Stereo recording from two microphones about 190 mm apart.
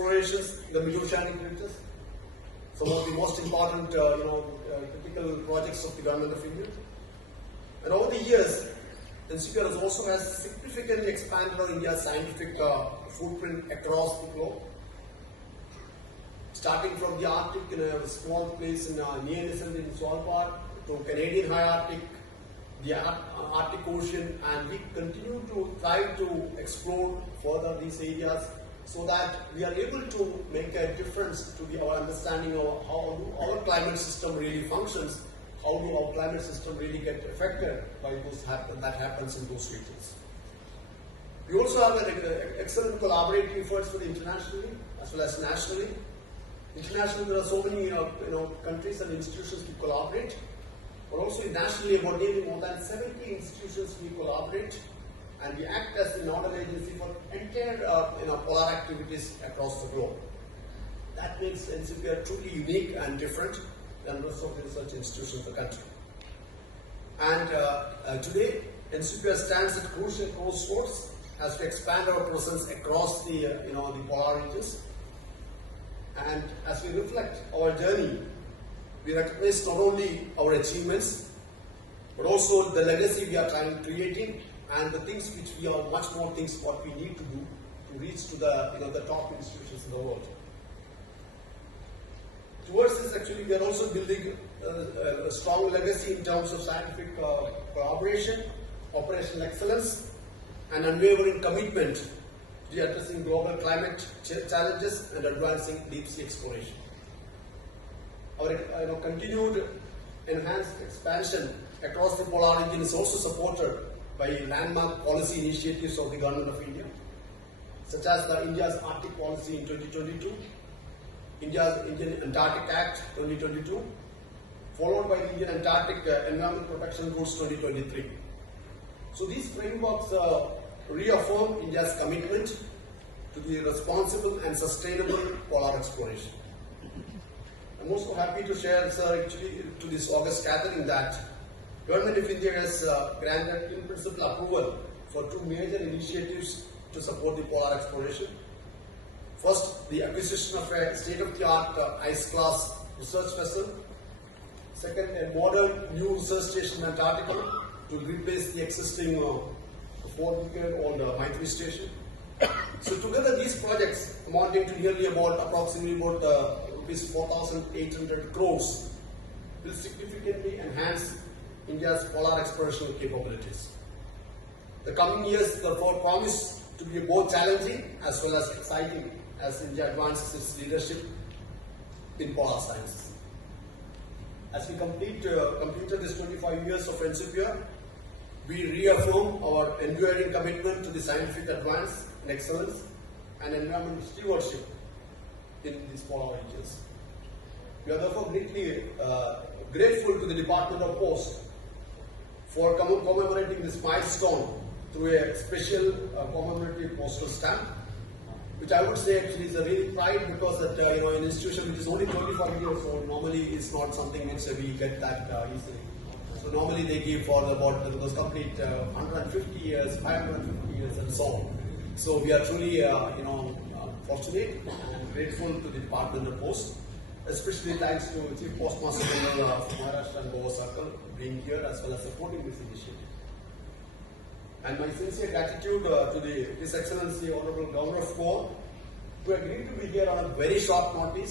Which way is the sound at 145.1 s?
65° left (ahead or behind).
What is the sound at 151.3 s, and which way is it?
A man's voice, 65° left (ahead or behind).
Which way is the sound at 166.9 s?
65° left (ahead or behind).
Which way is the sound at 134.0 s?
65° left (ahead or behind).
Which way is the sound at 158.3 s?
65° left (ahead or behind).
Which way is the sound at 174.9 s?
65° left (ahead or behind).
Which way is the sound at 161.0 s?
65° left (ahead or behind).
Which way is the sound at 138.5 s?
65° left (ahead or behind).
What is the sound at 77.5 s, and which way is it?
A man's voice, 75° left (ahead or behind).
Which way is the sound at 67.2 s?
65° left (ahead or behind).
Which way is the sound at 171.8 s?
65° left (ahead or behind).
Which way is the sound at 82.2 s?
65° left (ahead or behind).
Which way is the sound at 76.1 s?
65° left (ahead or behind).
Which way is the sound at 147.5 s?
65° left (ahead or behind).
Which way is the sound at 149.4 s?
65° left (ahead or behind).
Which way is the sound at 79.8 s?
65° left (ahead or behind).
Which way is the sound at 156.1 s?
65° left (ahead or behind).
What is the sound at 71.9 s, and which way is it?
A man's voice, 65° left (ahead or behind).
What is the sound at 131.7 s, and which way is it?
A man's voice, 65° left (ahead or behind).